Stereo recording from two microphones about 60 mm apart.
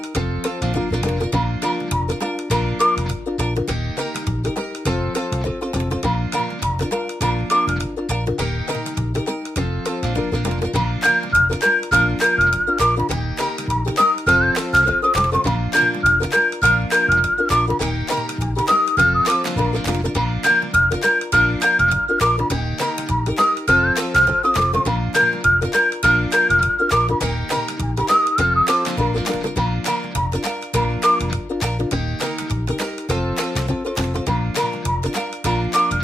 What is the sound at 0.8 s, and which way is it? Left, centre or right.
Music, left.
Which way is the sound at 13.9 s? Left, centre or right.
Centre.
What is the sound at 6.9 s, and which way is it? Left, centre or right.
Music, left.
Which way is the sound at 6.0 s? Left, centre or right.
Centre.